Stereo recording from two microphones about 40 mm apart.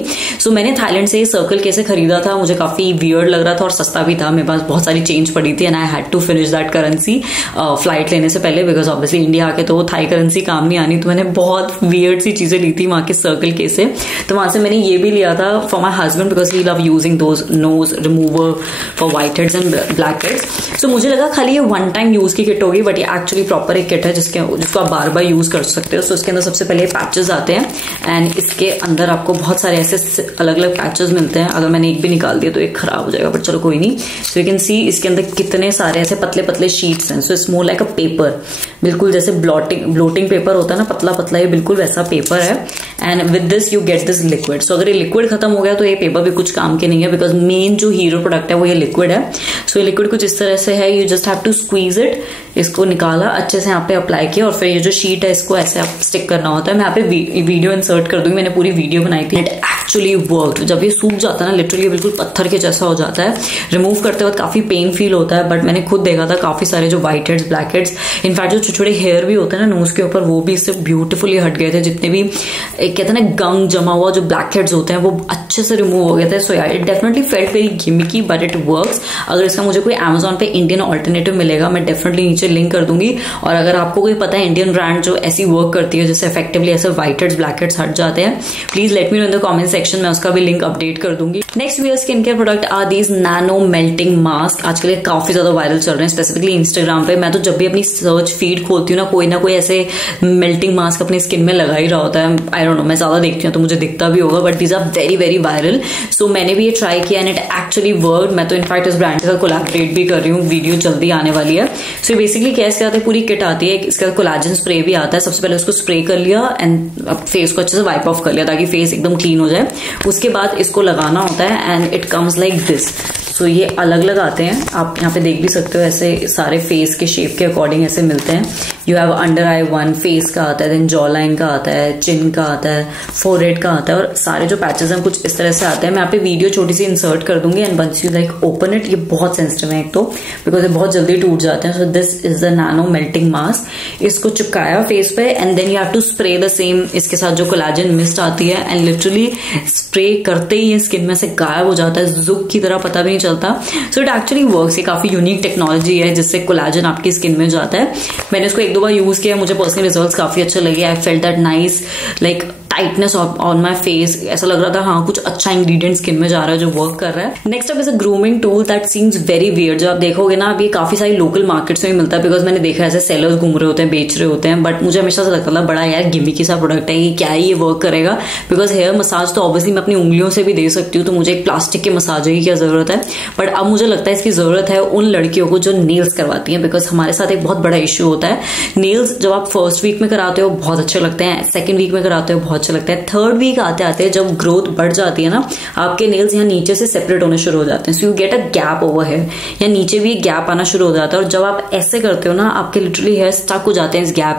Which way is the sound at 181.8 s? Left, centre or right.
Centre.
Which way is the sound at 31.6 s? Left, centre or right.
Centre.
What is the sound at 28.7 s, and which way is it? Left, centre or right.
A woman's voice, right.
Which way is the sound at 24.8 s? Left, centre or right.
Right.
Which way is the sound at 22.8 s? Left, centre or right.
Right.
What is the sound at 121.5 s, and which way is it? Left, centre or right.
A woman's voice, right.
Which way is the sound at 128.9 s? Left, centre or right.
Centre.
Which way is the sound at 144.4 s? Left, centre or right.
Right.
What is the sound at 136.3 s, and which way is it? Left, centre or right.
Speech, right.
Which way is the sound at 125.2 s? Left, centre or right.
Right.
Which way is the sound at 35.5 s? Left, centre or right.
Right.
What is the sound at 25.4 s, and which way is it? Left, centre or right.
Speech, right.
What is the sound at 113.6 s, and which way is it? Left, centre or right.
A woman's voice, right.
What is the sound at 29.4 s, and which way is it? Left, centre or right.
Speech, right.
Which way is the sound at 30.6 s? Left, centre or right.
Right.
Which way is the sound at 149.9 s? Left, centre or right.
Right.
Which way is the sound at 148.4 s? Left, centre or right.
Right.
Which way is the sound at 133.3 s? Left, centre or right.
Right.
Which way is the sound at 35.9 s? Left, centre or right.
Centre.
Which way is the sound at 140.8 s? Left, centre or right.
Right.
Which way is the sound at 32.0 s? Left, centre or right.
Right.